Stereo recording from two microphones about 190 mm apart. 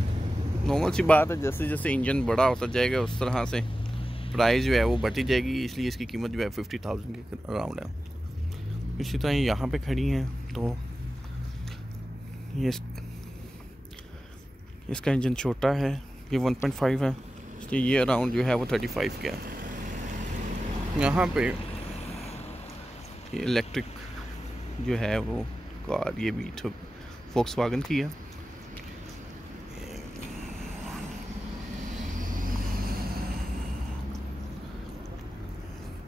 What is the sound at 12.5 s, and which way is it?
Speech, centre (ahead or behind).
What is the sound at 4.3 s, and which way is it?
Speech, centre (ahead or behind).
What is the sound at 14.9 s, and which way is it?
Speech, 5° left (ahead or behind).